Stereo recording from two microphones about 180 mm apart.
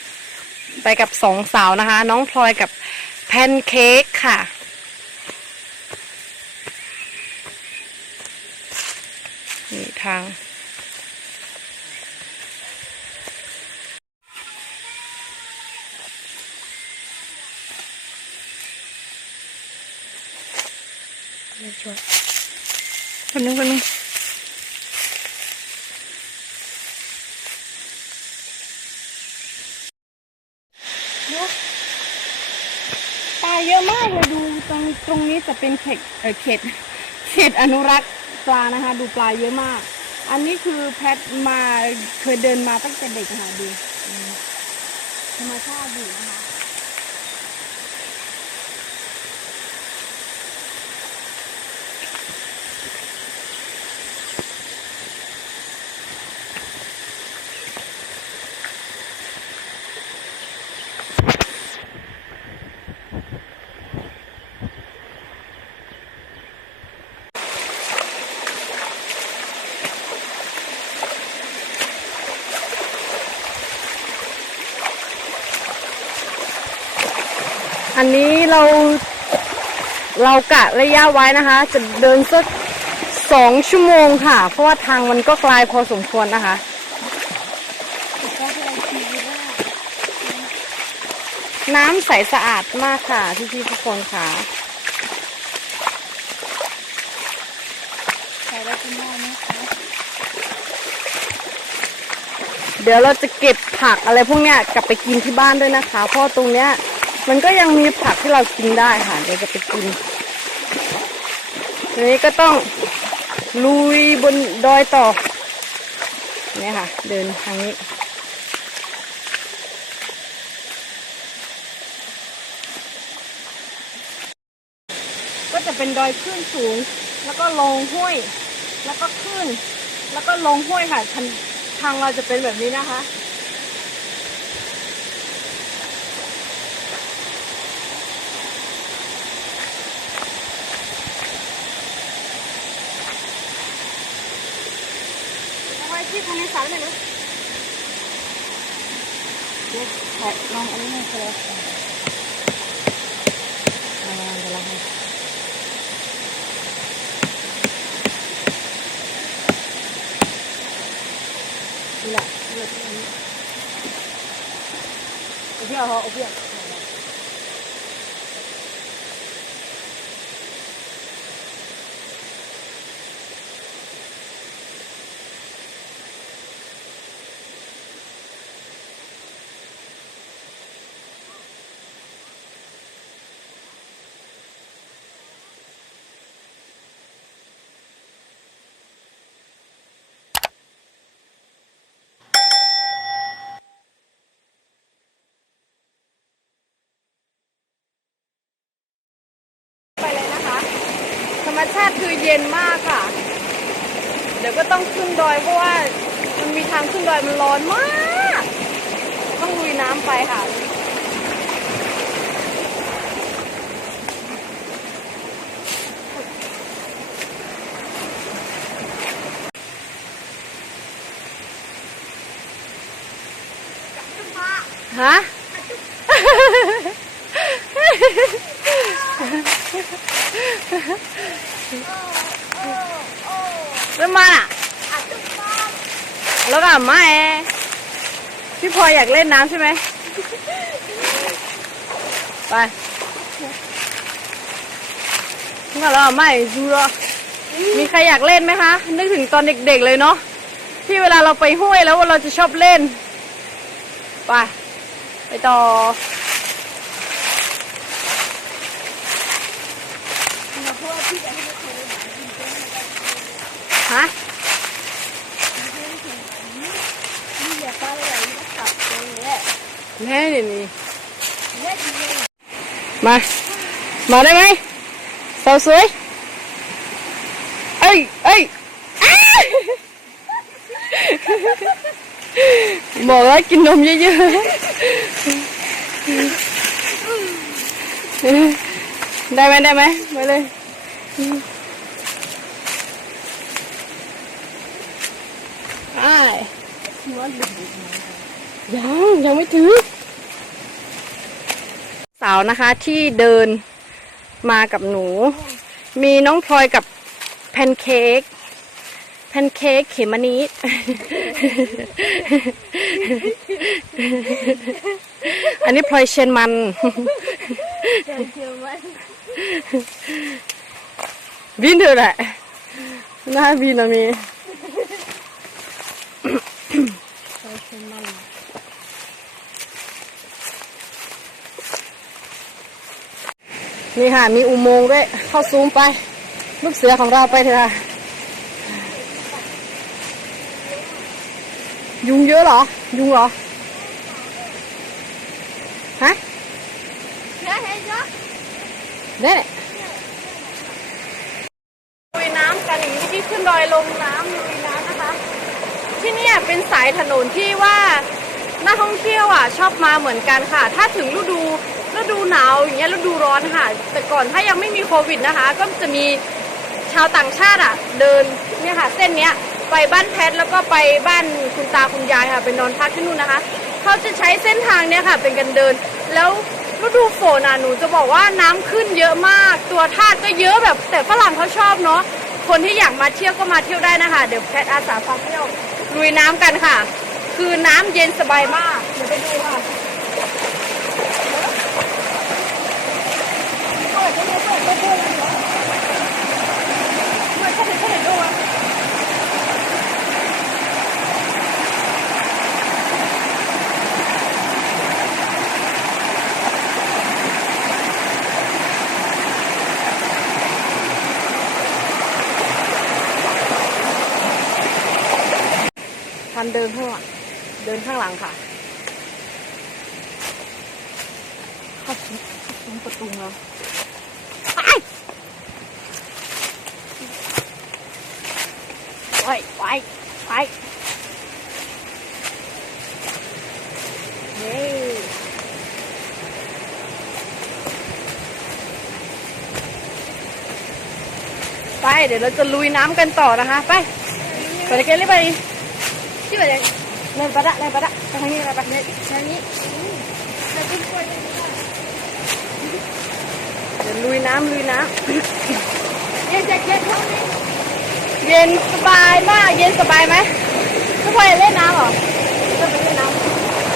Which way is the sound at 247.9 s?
5° right (ahead or behind).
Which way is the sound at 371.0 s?
Centre (ahead or behind).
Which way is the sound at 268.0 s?
Centre (ahead or behind).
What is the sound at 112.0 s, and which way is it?
Speech, 10° left (ahead or behind).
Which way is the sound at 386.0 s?
Centre (ahead or behind).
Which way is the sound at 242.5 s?
5° right (ahead or behind).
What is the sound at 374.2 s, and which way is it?
Speech, centre (ahead or behind).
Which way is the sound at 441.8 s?
5° left (ahead or behind).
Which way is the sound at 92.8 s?
10° left (ahead or behind).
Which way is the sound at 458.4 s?
5° left (ahead or behind).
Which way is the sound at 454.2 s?
10° left (ahead or behind).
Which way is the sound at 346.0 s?
15° right (ahead or behind).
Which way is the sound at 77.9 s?
5° left (ahead or behind).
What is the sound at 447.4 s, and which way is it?
Speech, 15° left (ahead or behind).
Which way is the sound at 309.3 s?
5° right (ahead or behind).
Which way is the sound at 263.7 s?
Centre (ahead or behind).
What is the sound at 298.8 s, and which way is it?
Speech, 30° right (ahead or behind).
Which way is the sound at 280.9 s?
5° right (ahead or behind).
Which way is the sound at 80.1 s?
5° left (ahead or behind).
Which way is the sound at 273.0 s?
5° right (ahead or behind).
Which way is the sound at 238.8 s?
15° right (ahead or behind).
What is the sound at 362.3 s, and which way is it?
Speech, 5° left (ahead or behind).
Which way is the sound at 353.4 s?
5° right (ahead or behind).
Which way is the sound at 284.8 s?
5° right (ahead or behind).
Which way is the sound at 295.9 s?
35° right (ahead or behind).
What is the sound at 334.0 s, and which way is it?
Speech, 15° right (ahead or behind).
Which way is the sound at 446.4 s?
50° left (ahead or behind).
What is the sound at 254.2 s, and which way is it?
Speech, 5° right (ahead or behind).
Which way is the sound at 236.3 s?
Centre (ahead or behind).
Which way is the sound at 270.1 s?
Centre (ahead or behind).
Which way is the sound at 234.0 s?
5° right (ahead or behind).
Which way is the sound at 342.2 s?
15° right (ahead or behind).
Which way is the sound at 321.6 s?
5° right (ahead or behind).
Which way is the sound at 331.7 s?
15° left (ahead or behind).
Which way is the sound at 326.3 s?
5° right (ahead or behind).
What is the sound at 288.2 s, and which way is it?
A woman's voice, 10° right (ahead or behind).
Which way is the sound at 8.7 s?
5° right (ahead or behind).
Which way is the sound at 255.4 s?
5° right (ahead or behind).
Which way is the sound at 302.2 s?
5° right (ahead or behind).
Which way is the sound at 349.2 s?
20° right (ahead or behind).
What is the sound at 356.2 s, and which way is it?
Speech, centre (ahead or behind).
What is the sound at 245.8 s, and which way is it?
A man's voice, 5° right (ahead or behind).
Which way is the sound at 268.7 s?
20° right (ahead or behind).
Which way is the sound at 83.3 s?
Centre (ahead or behind).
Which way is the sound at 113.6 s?
10° left (ahead or behind).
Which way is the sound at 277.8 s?
5° right (ahead or behind).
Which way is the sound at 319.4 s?
5° right (ahead or behind).